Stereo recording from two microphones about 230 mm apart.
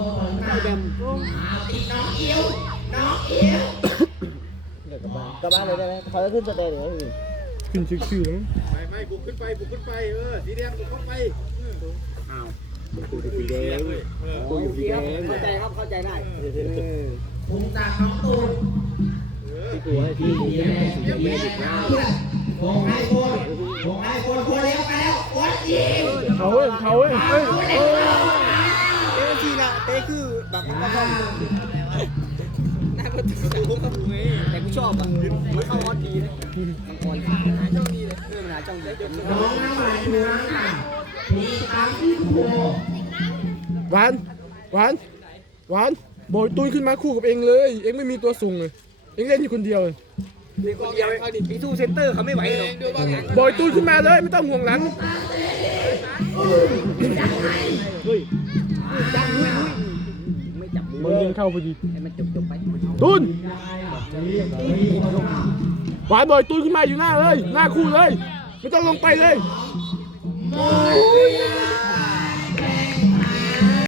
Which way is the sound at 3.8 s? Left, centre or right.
Centre.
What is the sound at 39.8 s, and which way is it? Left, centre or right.
A woman's voice, left.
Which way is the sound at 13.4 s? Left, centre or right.
Right.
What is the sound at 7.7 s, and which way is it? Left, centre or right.
Speech, right.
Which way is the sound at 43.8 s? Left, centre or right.
Right.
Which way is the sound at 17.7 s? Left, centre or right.
Left.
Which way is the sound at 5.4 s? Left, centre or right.
Left.